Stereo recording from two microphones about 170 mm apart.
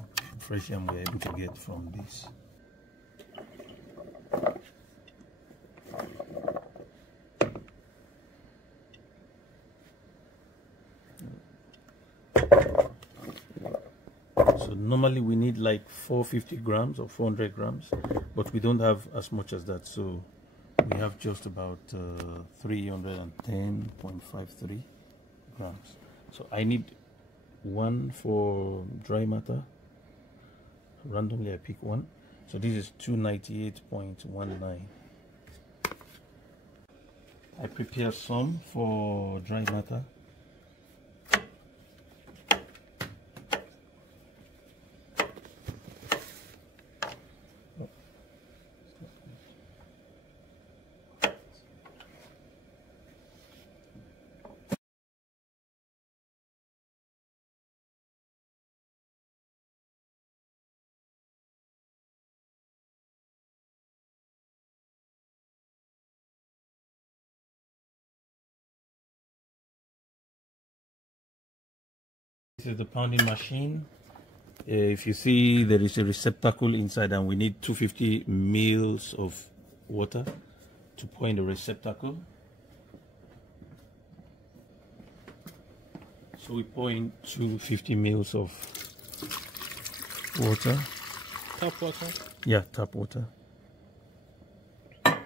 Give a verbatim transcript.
freshen we're able to get from this. So normally we need like four hundred fifty grams or four hundred grams, but we don't have as much as that, so we have just about uh, three hundred ten point five three grams. So I need one for dry matter. Randomly I pick one. So this is two ninety-eight point one nine. I prepare some for dry matter. This is the pounding machine. Uh, if you see, there is a receptacle inside, and we need two hundred fifty mils of water to pour in the receptacle. So we pour in two hundred fifty mils of water. Tap water? Yeah, tap water.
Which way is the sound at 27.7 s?
55° left (ahead or behind).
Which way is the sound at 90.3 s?
25° left (ahead or behind).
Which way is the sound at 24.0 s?
25° left (ahead or behind).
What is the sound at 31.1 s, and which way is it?
Speech, 55° left (ahead or behind).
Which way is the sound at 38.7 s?
55° left (ahead or behind).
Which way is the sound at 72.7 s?
50° left (ahead or behind).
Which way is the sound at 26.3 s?
40° left (ahead or behind).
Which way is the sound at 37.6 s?
40° left (ahead or behind).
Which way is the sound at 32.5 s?
45° left (ahead or behind).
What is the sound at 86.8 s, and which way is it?
Speech, 35° left (ahead or behind).